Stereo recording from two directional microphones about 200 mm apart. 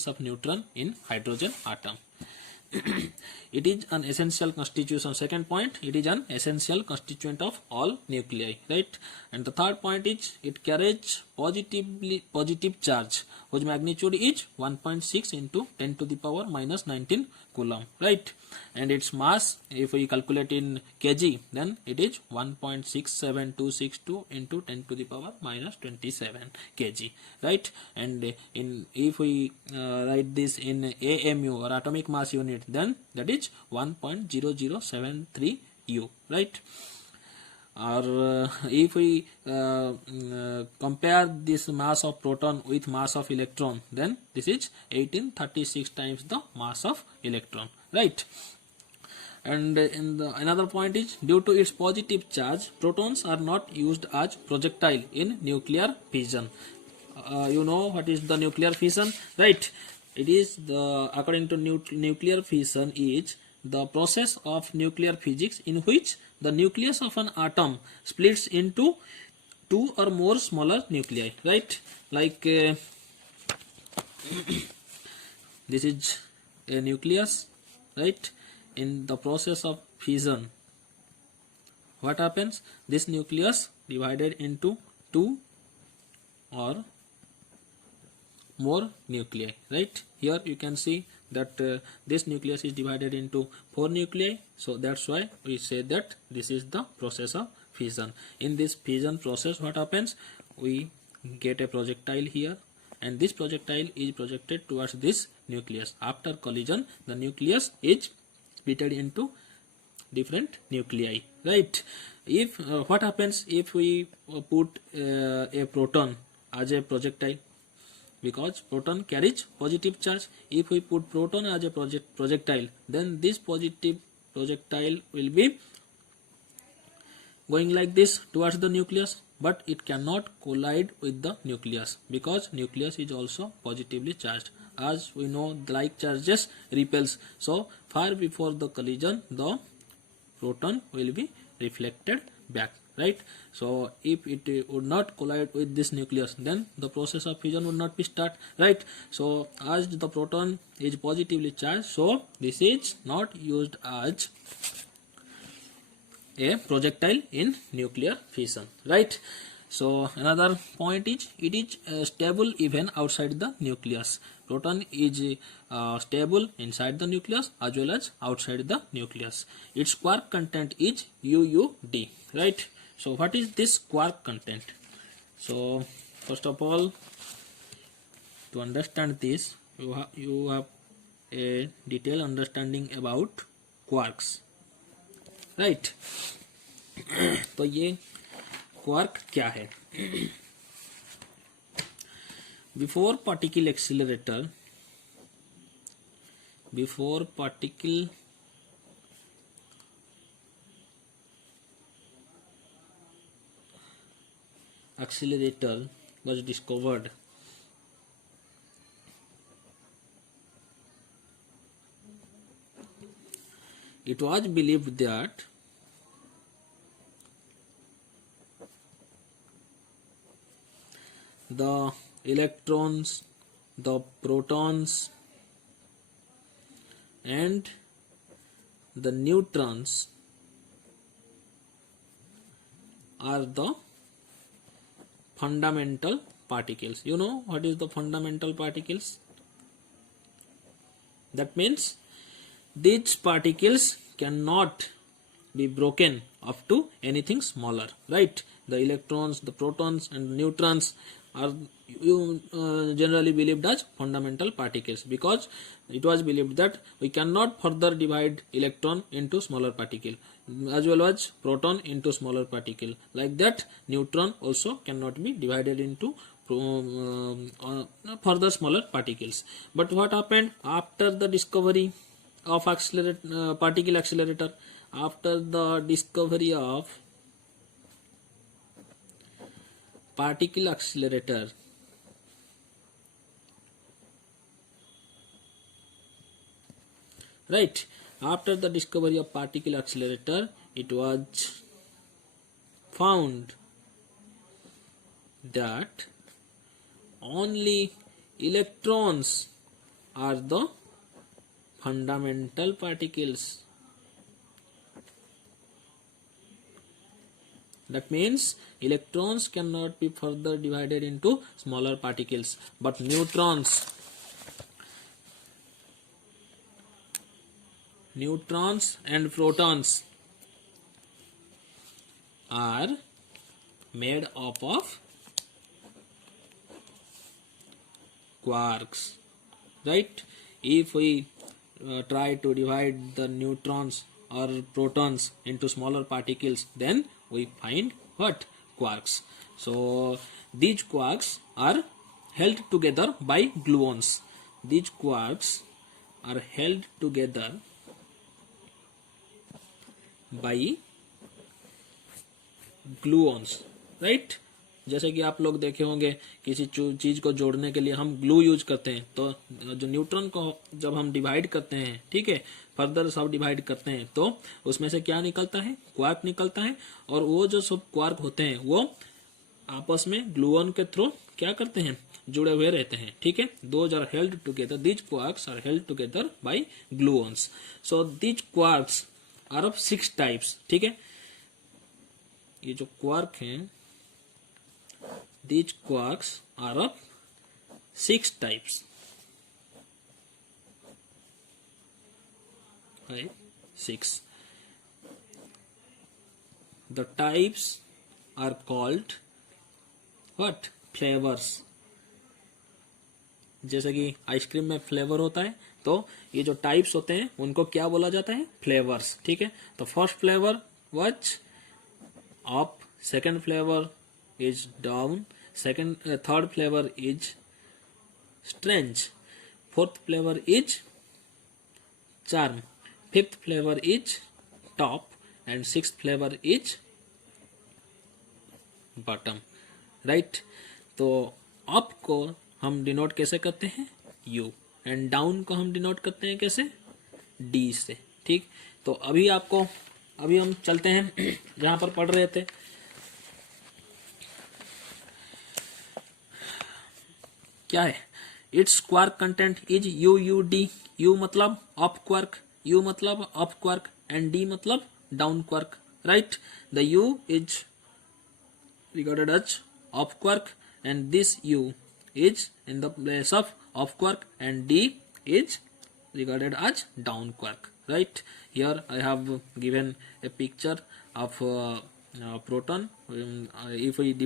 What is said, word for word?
of neutron in hydrogen atom. It is an essential constitution. Second point, it is an essential constituent of all nuclei, right? And the third point is it carries positively positive charge whose magnitude is one point six into ten to the power minus nineteen coulomb, right? And its mass, if we calculate in kg, then it is one point six seven two six two into ten to the power minus twenty-seven kg, right? And in if we uh, write this in A M U or atomic mass unit, then that is one point zero zero seven three U, right? Or uh, if we uh, uh, compare this mass of proton with mass of electron, then this is eighteen thirty-six times the mass of electron, right? And in the another point is, due to its positive charge, protons are not used as projectile in nuclear fission. Uh, you know what is the nuclear fission, right? It is the, according to nu nuclear fission, is the process of nuclear physics in which the nucleus of an atom splits into two or more smaller nuclei, right? Like uh, this is a nucleus, right? In the process of fission, what happens? This nucleus divided into two or more nuclei, right? Here you can see that uh, this nucleus is divided into four nuclei, so that's why we say that this is the process of fission. In this fission process, what happens? We get a projectile here, and this projectile is projected towards this nucleus. After collision, the nucleus is split into different nuclei, right? If uh, what happens if we uh, put uh, a proton as a projectile? Because proton carries positive charge. If we put proton as a project projectile, then this positive projectile will be going like this towards the nucleus, but it cannot collide with the nucleus because nucleus is also positively charged. As we know, like charges repels, so far before the collision, the proton will be reflected back, right? So if it would not collide with this nucleus, then the process of fission would not be start, right? So as the proton is positively charged, so this is not used as a projectile in nuclear fission, right? So another point is it is uh, stable even outside the nucleus. Proton is uh, stable inside the nucleus as well as outside the nucleus. Its quark content is U U D, right? So what is this quark content? So first of all, to understand this, you, ha you have a detailed understanding about quarks, right? तो ये quark क्या है? Before particle accelerator, before particle accelerator was discovered, it was believed that the electrons, the protons and the neutrons are the fundamental particles. You know what is the fundamental particles? That means these particles cannot be broken up to anything smaller, right? The electrons, the protons and neutrons are you uh, generally believed as fundamental particles, because it was believed that we cannot further divide electron into smaller particle as well as proton into smaller particle. Like that, neutron also cannot be divided into um, uh, further smaller particles. But what happened after the discovery of accelerate, uh, particle accelerator? After the discovery of particle accelerator, right? After the discovery of particle accelerator, it was found that only electrons are the fundamental particles. That means electrons cannot be further divided into smaller particles, but neutrons neutrons and protons are made up of quarks, right? If we uh, try to divide the neutrons or protons into smaller particles, then we find what? Quarks. So these quarks are held together by gluons. These quarks are held together by gluons, right? जैसे कि आप लोग देखे होंगे किसी चीज को जोड़ने के लिए हम ग्लू यूज करते हैं, तो जो न्यूट्रॉन को जब हम डिवाइड करते हैं, ठीक है, फर्दर सब डिवाइड करते हैं, तो उसमें से क्या निकलता है? क्वार्क निकलता है। और वो जो सब क्वार्क होते हैं वो आपस में ग्लूऑन के थ्रू क्या करते हैं? जुड़े हुए रहते हैं, ठीक है। Those are held together, these quarks are held together by gluons. So these quarks are of six types, ठीक है। ये जो क्वार्क हैं, these quarks are of six types. Right? Six. The types are called what? Flavors. जैसे कि ice cream में flavour होता है, तो ये जो टाइप्स होते हैं उनको क्या बोला जाता है? फ्लेवर्स, ठीक है। तो first flavour was up, second flavour is down, second uh, third flavor is strange, fourth flavor is charm, fifth flavor is top, and sixth flavor is bottom, right? तो up को हम डिनोट कैसे करते हैं? U, and down को हम denote करते हैं कैसे? D से, ठीक। तो अभी आपको अभी हम चलते हैं जहां पर पढ़ रहे थे। क्या है? It's quark content is you U D. You मतलब अप क्वार्क, यू मतलब अप क्वार्क, एंड डी मतलब down quark, right? The you is regarded as up quark, and this u is in the place of up quark, and d is regarded as down quark, right? Here I have given a picture of uh, uh, proton. Um, if we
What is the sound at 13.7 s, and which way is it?
Speech, 30° right (ahead or behind).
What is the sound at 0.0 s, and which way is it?
Speech, 35° right (ahead or behind).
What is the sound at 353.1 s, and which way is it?
Speech, 30° right (ahead or behind).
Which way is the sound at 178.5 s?
35° right (ahead or behind).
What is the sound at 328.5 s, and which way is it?
Speech, 35° right (ahead or behind).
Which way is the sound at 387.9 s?
35° right (ahead or behind).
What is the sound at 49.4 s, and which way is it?
Speech, 35° right (ahead or behind).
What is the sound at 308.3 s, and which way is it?
Speech, 25° right (ahead or behind).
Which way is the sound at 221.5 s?
30° right (ahead or behind).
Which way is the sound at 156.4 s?
35° right (ahead or behind).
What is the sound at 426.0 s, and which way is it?
Speech, 35° right (ahead or behind).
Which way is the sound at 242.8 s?
30° right (ahead or behind).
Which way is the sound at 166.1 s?
30° right (ahead or behind).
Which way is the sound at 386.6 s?
35° right (ahead or behind).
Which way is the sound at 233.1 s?
35° right (ahead or behind).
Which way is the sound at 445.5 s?
30° right (ahead or behind).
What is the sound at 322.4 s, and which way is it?
Speech, 30° right (ahead or behind).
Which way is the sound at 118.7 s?
30° right (ahead or behind).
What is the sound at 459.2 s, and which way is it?
Speech, 30° right (ahead or behind).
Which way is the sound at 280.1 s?
30° right (ahead or behind).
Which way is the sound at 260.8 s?
30° right (ahead or behind).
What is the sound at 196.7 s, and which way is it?
Speech, 35° right (ahead or behind).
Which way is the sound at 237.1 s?
25° right (ahead or behind).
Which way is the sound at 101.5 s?
30° right (ahead or behind).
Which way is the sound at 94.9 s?
30° right (ahead or behind).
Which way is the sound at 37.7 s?
30° right (ahead or behind).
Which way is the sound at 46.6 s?
30° right (ahead or behind).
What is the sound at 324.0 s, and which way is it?
Speech, 30° right (ahead or behind).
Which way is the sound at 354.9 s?
30° right (ahead or behind).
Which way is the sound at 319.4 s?
25° right (ahead or behind).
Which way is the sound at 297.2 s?
25° right (ahead or behind).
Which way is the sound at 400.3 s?
35° right (ahead or behind).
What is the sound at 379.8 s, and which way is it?
Speech, 35° right (ahead or behind).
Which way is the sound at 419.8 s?
40° right (ahead or behind).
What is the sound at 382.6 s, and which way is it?
Speech, 35° right (ahead or behind).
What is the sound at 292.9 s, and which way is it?
Speech, 30° right (ahead or behind).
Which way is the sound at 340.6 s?
35° right (ahead or behind).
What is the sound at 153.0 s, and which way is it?
Speech, 30° right (ahead or behind).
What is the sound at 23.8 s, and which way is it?
Speech, 30° right (ahead or behind).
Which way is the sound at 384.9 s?
30° right (ahead or behind).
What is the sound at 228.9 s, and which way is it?
Speech, 30° right (ahead or behind).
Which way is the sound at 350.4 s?
35° right (ahead or behind).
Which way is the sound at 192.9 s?
35° right (ahead or behind).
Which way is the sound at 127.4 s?
30° right (ahead or behind).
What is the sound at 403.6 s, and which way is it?
Speech, 35° right (ahead or behind).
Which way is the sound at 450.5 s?
30° right (ahead or behind).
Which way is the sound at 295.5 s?
30° right (ahead or behind).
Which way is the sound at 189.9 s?
40° right (ahead or behind).